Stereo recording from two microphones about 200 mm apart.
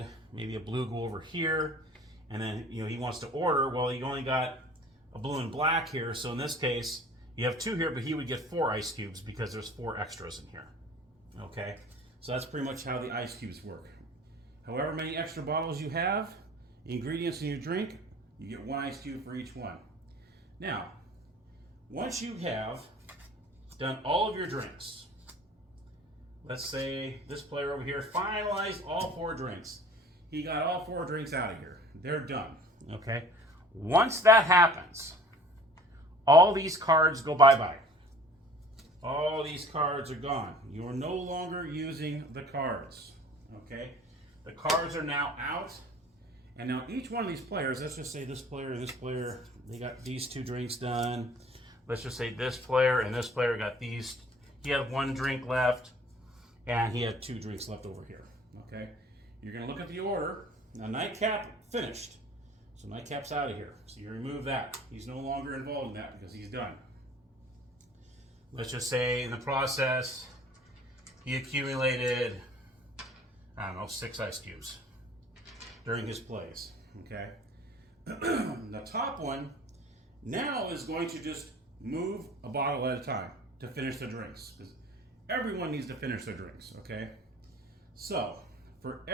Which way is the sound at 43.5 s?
50° right (ahead or behind).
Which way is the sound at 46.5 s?
55° right (ahead or behind).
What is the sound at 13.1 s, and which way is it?
A man's voice, 55° right (ahead or behind).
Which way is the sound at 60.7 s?
35° right (ahead or behind).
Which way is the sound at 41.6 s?
50° right (ahead or behind).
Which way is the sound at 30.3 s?
50° right (ahead or behind).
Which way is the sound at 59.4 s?
55° right (ahead or behind).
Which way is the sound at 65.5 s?
50° right (ahead or behind).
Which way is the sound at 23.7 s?
30° right (ahead or behind).